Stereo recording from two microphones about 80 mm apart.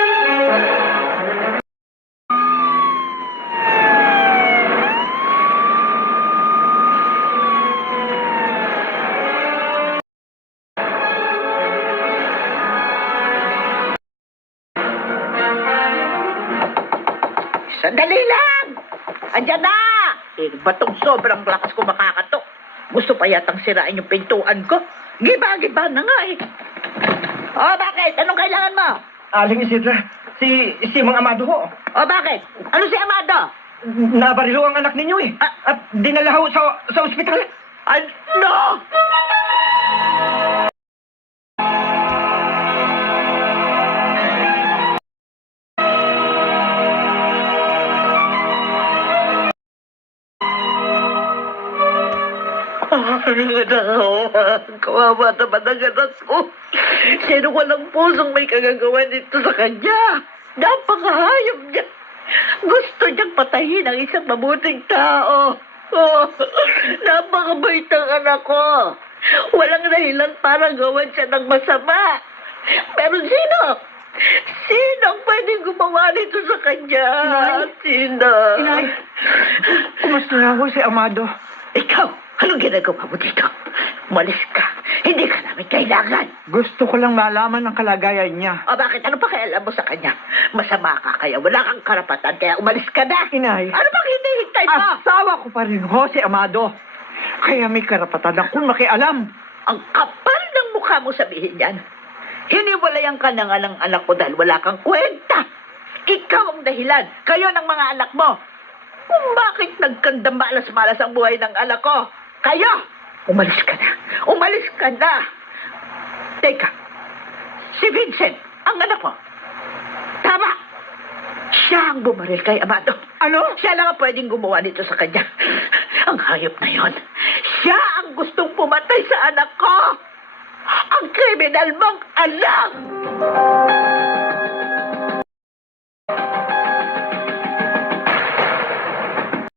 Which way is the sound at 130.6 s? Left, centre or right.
Right.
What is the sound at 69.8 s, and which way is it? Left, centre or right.
Speech, right.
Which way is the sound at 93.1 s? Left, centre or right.
Right.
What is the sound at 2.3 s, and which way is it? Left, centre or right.
Emergency vehicle, right.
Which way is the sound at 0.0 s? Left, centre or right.
Right.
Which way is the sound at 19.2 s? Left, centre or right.
Right.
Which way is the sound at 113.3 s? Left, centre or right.
Right.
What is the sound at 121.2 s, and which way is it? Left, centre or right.
Speech, right.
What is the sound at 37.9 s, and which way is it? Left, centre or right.
Music, right.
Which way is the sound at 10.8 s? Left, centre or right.
Right.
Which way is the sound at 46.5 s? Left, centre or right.
Right.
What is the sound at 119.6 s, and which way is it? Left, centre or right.
Radio, right.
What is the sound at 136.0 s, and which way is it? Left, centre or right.
Music, right.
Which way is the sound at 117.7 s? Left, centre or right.
Right.